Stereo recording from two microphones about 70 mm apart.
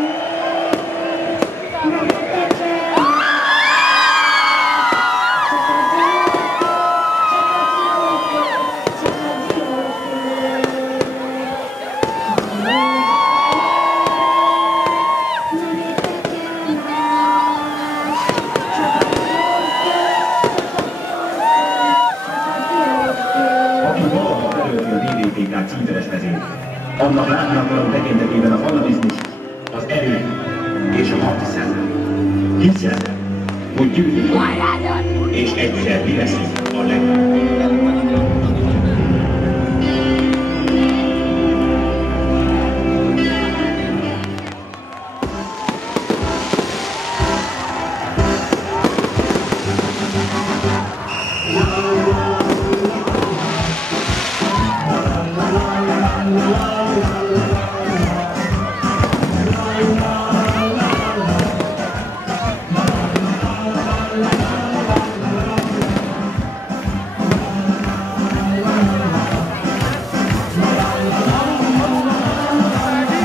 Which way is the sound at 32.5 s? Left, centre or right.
Centre.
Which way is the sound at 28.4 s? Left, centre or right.
Centre.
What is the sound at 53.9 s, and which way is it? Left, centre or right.
Music, centre.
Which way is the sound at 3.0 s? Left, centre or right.
Centre.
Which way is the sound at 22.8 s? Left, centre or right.
Centre.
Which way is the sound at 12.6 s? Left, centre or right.
Centre.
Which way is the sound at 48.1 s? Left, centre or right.
Centre.